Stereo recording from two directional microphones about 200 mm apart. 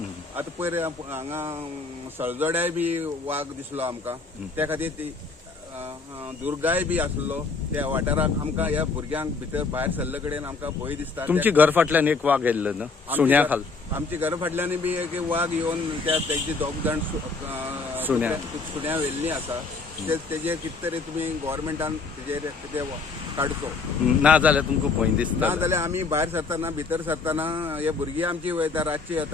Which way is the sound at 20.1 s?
10° right (ahead or behind).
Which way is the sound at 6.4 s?
10° right (ahead or behind).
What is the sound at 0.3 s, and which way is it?
Speech, 10° right (ahead or behind).